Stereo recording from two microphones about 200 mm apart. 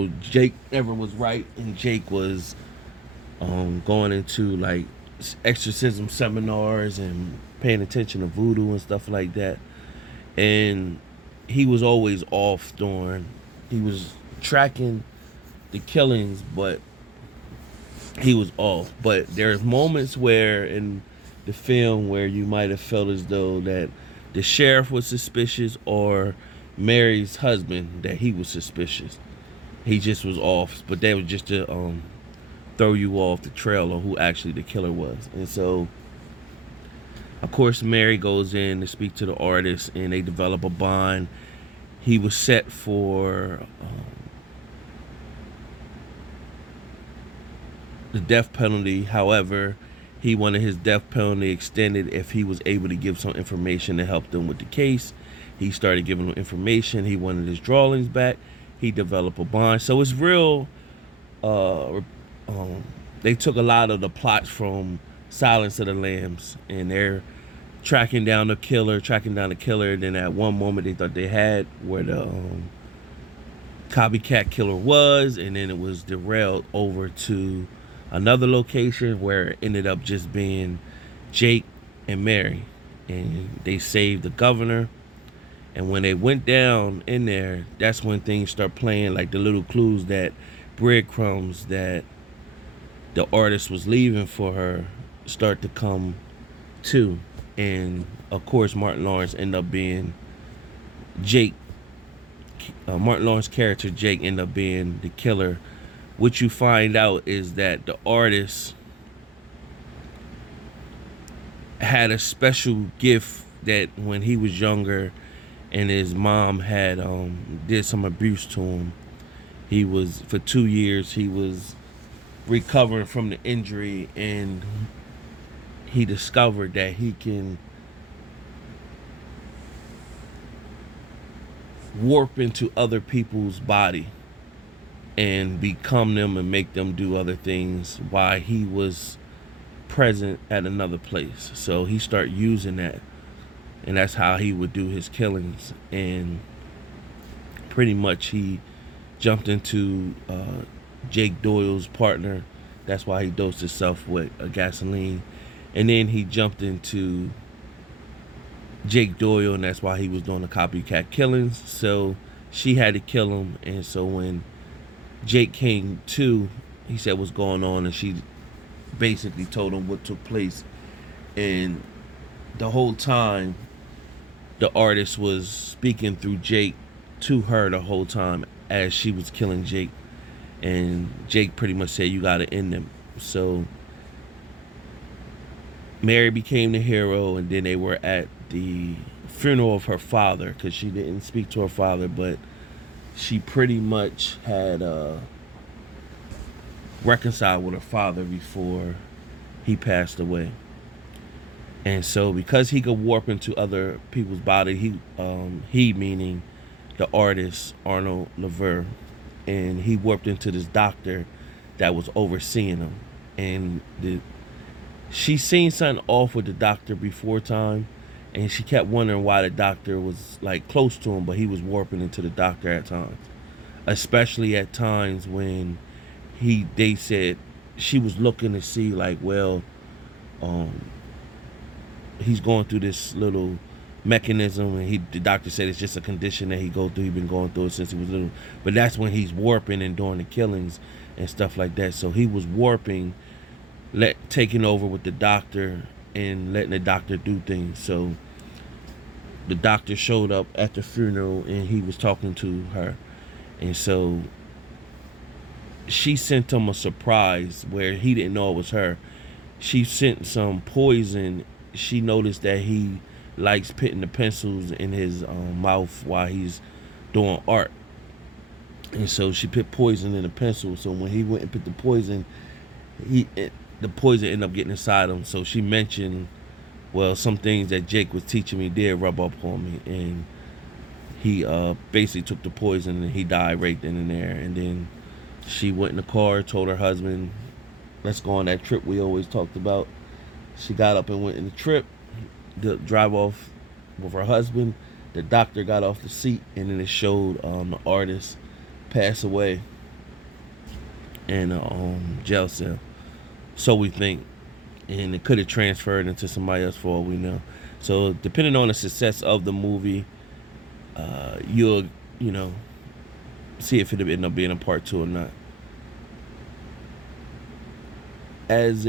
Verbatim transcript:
Jake never was right, and Jake was um, going into like exorcism seminars and paying attention to voodoo and stuff like that. And he was always off during, he was tracking the killings, but he was off. But there's moments where in the film where you might have felt as though that the sheriff was suspicious, or Mary's husband, that he was suspicious. He just was off, but that was just to um, throw you off the trail of who actually the killer was. And so, of course, Mary goes in to speak to the artist, and they develop a bond. He was set for um, the death penalty. However, he wanted his death penalty extended if he was able to give some information to help them with the case. He started giving them information. He wanted his drawings back. He developed a bond. So it's real, uh, um, they took a lot of the plots from Silence of the Lambs, and they're tracking down the killer, tracking down the killer. Then at one moment they thought they had where the um, copycat killer was, and then it was derailed over to another location where it ended up just being Jake and Mary, and they saved the governor. And when they went down in there, that's when things start playing, like the little clues, that breadcrumbs that the artist was leaving for her start to come to. And of course, Martin Lawrence ended up being Jake. Uh, Martin Lawrence's character, Jake, ended up being the killer. What you find out is that the artist had a special gift that when he was younger, and his mom had um, did some abuse to him. He was, for two years, he was recovering from the injury, and he discovered that he can warp into other people's body and become them and make them do other things while he was present at another place. So he started using that. And that's how he would do his killings. And pretty much he jumped into uh, Jake Doyle's partner. That's why he dosed himself with a gasoline. And then he jumped into Jake Doyle, and that's why he was doing the copycat killings. So she had to kill him. And so when Jake came to, he said what's going on, and she basically told him what took place. And the whole time, the artist was speaking through Jake to her the whole time as she was killing Jake, and Jake pretty much said, you gotta end them. So Mary became the hero, and then they were at the funeral of her father, because she didn't speak to her father, but she pretty much had uh, reconciled with her father before he passed away. And so because he could warp into other people's body, he, um, he meaning the artist Arnold Lever, and he warped into this doctor that was overseeing him. And the, she seen something off with the doctor before time, and she kept wondering why the doctor was like close to him, but he was warping into the doctor at times, especially at times when he they said she was looking to see like, well, um, he's going through this little mechanism, and he the doctor said it's just a condition that he go through. He's been going through it since he was little, but that's when he's warping and doing the killings and stuff like that. So he was warping, let taking over with the doctor and letting the doctor do things. So the doctor showed up at the funeral, and he was talking to her, and so she sent him a surprise where he didn't know it was her. She sent some poison. She noticed that he likes putting the pencils in his um, mouth while he's doing art, and so she put poison in the pencil. So when he went and put the poison, he it, the poison ended up getting inside him. So she mentioned, well, some things that Jake was teaching me did rub up on me, and he uh, basically took the poison, and he died right then and there. And then she went in the car, told her husband, let's go on that trip we always talked about. She got up and went in the trip, to drive off with her husband. The doctor got off the seat, and then it showed um, the artist pass away in a um, jail cell. So we think, and it could have transferred into somebody else for all we know. So depending on the success of the movie, uh, you'll you know see if it'll end up being a part two or not. As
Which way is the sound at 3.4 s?
45° right (ahead or behind).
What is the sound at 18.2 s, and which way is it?
Speech, 40° right (ahead or behind).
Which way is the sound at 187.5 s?
40° right (ahead or behind).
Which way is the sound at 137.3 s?
35° right (ahead or behind).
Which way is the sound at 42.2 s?
65° right (ahead or behind).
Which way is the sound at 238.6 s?
40° right (ahead or behind).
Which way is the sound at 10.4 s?
70° right (ahead or behind).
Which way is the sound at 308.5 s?
40° right (ahead or behind).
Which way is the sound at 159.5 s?
40° right (ahead or behind).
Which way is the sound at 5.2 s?
70° right (ahead or behind).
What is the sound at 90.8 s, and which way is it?
Speech, 65° right (ahead or behind).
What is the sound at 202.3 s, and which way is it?
Speech, 40° right (ahead or behind).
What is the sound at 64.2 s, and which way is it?
Speech, 40° right (ahead or behind).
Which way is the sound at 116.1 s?
45° right (ahead or behind).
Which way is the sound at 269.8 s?
75° right (ahead or behind).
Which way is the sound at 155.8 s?
40° right (ahead or behind).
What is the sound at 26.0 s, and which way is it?
Speech, 45° right (ahead or behind).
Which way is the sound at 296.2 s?
40° right (ahead or behind).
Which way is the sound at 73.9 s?
40° right (ahead or behind).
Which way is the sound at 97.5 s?
40° right (ahead or behind).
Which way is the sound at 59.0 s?
40° right (ahead or behind).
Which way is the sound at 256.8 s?
40° right (ahead or behind).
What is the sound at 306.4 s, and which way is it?
Speech, 45° right (ahead or behind).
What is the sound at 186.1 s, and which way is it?
Speech, 60° right (ahead or behind).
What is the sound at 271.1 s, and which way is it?
Speech, 40° right (ahead or behind).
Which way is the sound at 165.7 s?
70° right (ahead or behind).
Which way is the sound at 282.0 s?
70° right (ahead or behind).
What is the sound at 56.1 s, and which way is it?
Speech, 40° right (ahead or behind).